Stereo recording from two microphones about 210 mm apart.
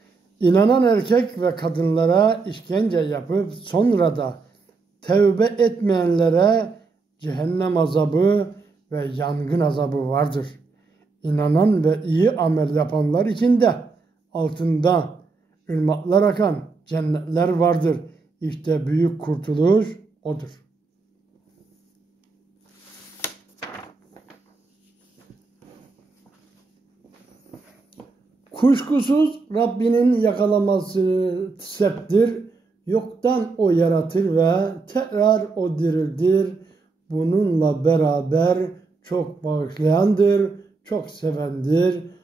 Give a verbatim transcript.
İnanan erkek ve kadınlara işkence yapıp sonra da tevbe etmeyenlere cehennem azabı ve yangın azabı vardır. İnanan ve iyi amel yapanlar için de altında ırmaklar akan cennetler vardır. İşte büyük kurtuluş odur. Kuşkusuz Rabbinin yakalaması septir. Yoktan o yaratır ve tekrar o dirildir. Bununla beraber çok bağışlayandır, çok sevendir.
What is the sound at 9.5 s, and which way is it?
Speech, 25° left (ahead or behind).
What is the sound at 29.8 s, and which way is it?
A man's voice, 25° left (ahead or behind).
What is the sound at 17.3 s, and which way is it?
Speech, 20° left (ahead or behind).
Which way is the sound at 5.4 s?
20° left (ahead or behind).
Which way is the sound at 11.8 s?
25° left (ahead or behind).